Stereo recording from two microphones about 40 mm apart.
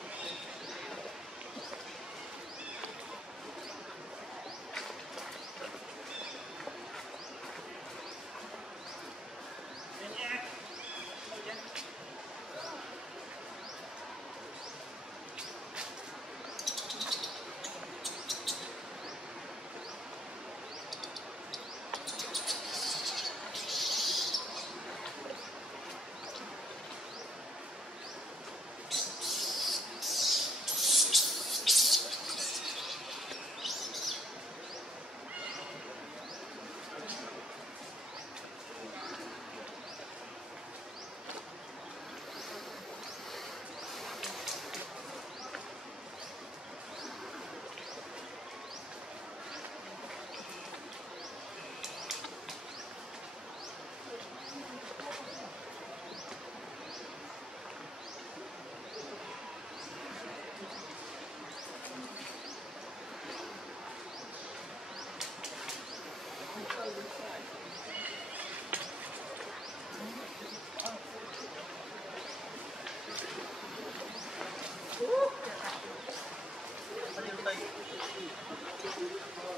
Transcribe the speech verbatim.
Thank you.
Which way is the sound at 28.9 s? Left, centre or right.
Centre.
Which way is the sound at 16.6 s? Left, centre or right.
Centre.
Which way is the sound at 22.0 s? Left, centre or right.
Centre.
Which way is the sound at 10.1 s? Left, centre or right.
Centre.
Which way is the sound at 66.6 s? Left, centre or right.
Centre.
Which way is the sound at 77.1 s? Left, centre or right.
Centre.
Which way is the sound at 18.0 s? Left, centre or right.
Centre.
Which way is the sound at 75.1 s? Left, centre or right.
Centre.